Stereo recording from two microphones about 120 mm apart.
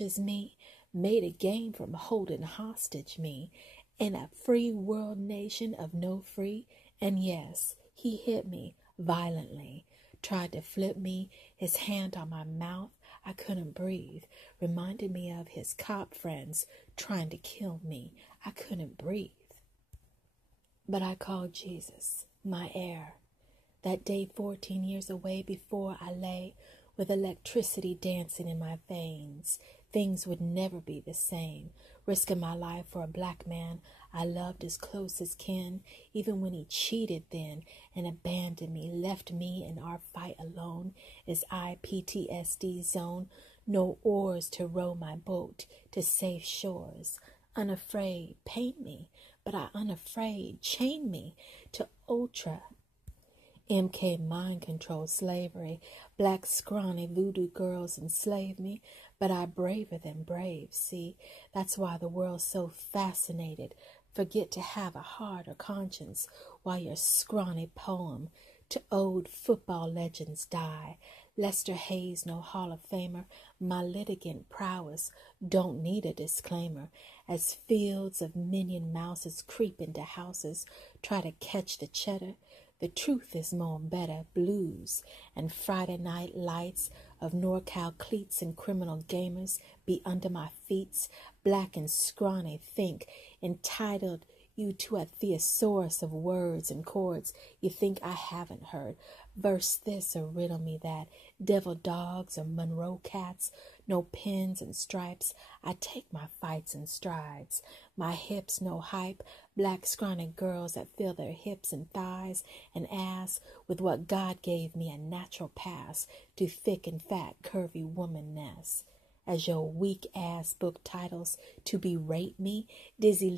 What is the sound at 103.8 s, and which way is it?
Speech, centre (ahead or behind).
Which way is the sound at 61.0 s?
10° right (ahead or behind).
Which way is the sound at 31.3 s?
15° right (ahead or behind).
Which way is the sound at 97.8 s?
5° right (ahead or behind).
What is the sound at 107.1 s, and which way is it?
Speech, 15° left (ahead or behind).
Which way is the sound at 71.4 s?
5° right (ahead or behind).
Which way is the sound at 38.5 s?
10° right (ahead or behind).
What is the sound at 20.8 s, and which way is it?
Speech, 10° right (ahead or behind).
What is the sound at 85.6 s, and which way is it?
Speech, 5° left (ahead or behind).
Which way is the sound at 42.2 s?
20° right (ahead or behind).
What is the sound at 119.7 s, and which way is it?
Speech, centre (ahead or behind).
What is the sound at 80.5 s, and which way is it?
Speech, centre (ahead or behind).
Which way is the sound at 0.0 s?
5° right (ahead or behind).